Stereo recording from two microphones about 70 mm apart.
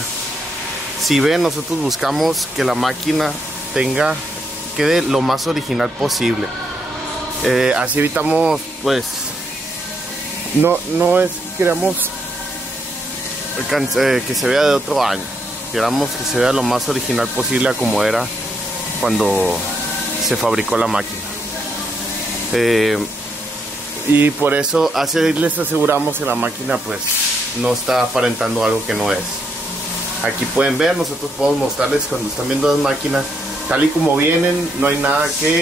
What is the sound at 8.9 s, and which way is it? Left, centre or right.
Speech, centre.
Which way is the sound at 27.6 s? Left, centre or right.
Centre.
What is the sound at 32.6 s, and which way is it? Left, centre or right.
Speech, centre.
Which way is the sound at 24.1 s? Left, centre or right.
Right.